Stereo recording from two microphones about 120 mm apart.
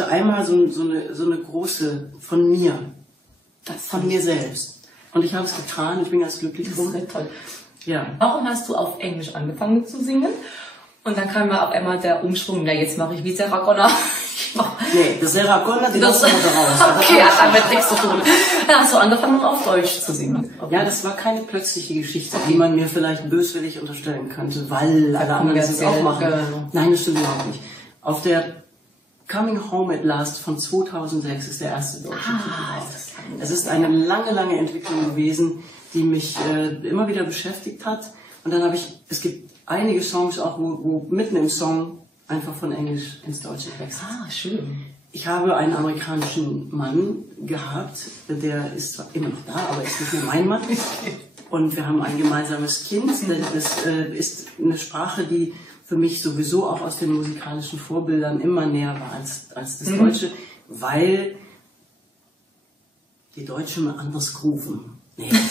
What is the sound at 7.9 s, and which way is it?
Speech, 15° right (ahead or behind).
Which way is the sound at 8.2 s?
Centre (ahead or behind).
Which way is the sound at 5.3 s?
15° right (ahead or behind).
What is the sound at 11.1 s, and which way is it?
Speech, 5° left (ahead or behind).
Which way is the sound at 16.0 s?
Centre (ahead or behind).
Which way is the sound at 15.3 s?
20° right (ahead or behind).